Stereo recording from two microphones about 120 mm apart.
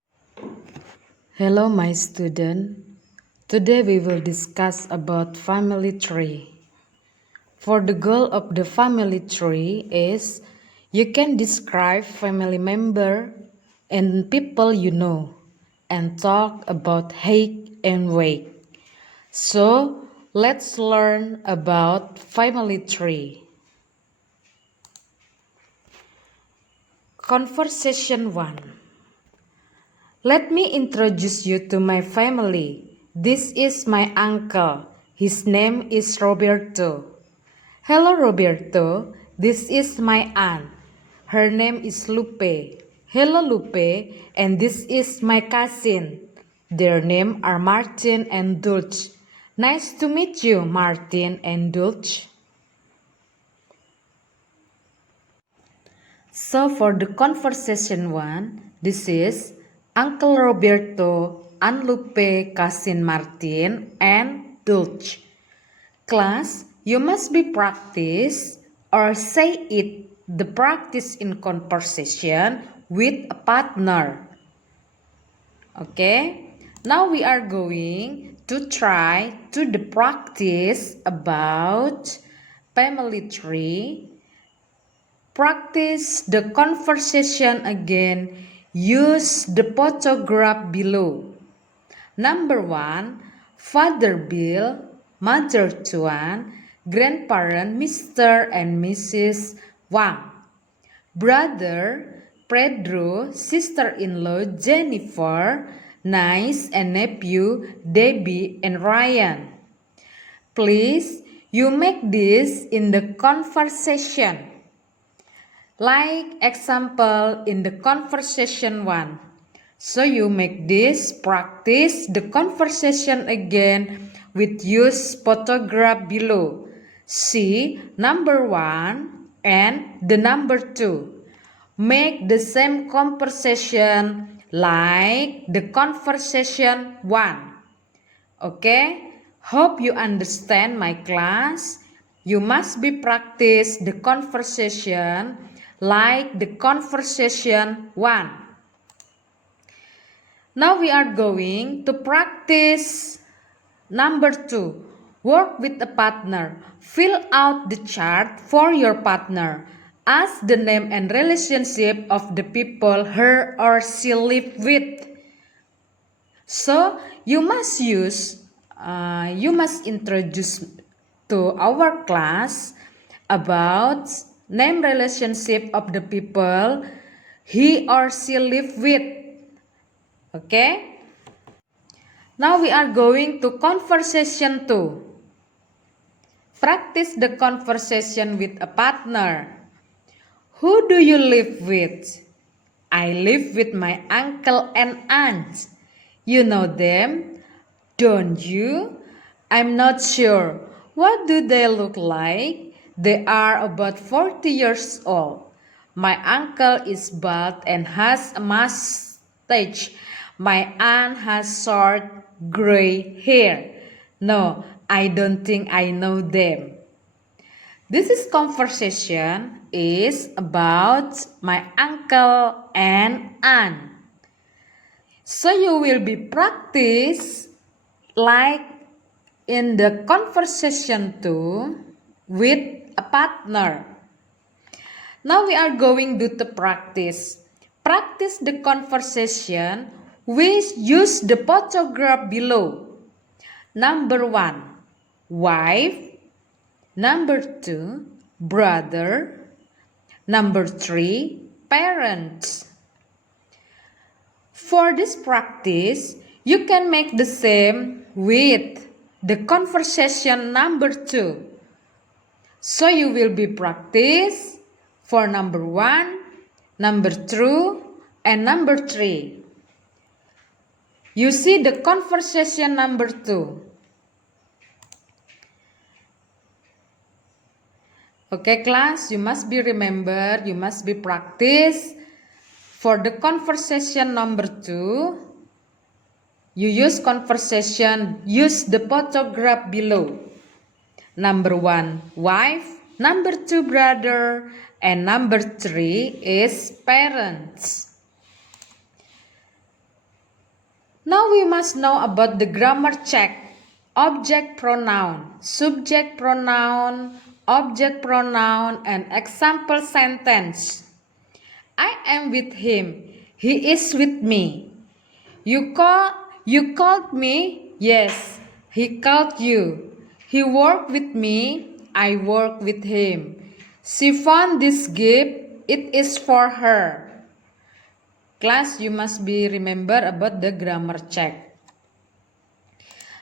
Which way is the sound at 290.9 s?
35° right (ahead or behind).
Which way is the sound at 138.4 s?
35° right (ahead or behind).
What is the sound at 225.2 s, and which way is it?
A woman's voice, 35° right (ahead or behind).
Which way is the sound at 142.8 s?
35° right (ahead or behind).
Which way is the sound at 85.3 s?
30° right (ahead or behind).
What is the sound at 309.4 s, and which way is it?
A woman's voice, 40° right (ahead or behind).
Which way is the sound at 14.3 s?
45° right (ahead or behind).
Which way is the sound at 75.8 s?
35° right (ahead or behind).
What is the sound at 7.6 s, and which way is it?
Speech, 40° right (ahead or behind).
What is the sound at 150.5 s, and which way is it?
A woman's voice, 30° right (ahead or behind).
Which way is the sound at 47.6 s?
40° right (ahead or behind).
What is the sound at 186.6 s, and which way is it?
A woman's voice, 35° right (ahead or behind).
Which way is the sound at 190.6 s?
30° right (ahead or behind).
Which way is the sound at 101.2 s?
35° right (ahead or behind).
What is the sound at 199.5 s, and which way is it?
A woman's voice, 30° right (ahead or behind).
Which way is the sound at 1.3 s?
45° right (ahead or behind).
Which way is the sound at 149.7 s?
35° right (ahead or behind).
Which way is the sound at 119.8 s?
35° right (ahead or behind).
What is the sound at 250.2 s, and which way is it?
A woman's voice, 25° right (ahead or behind).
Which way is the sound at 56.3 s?
15° right (ahead or behind).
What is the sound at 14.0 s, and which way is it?
A woman's voice, 30° right (ahead or behind).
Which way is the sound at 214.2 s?
35° right (ahead or behind).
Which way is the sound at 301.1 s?
35° right (ahead or behind).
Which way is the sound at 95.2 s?
30° right (ahead or behind).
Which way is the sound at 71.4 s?
35° right (ahead or behind).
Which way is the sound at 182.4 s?
25° right (ahead or behind).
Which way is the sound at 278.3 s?
40° right (ahead or behind).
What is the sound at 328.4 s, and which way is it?
A woman's voice, 40° right (ahead or behind).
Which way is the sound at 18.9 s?
45° right (ahead or behind).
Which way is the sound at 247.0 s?
30° right (ahead or behind).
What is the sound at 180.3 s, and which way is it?
Speech, 40° right (ahead or behind).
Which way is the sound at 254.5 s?
30° right (ahead or behind).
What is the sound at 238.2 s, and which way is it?
A woman's voice, 35° right (ahead or behind).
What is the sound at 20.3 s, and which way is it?
Speech, 45° right (ahead or behind).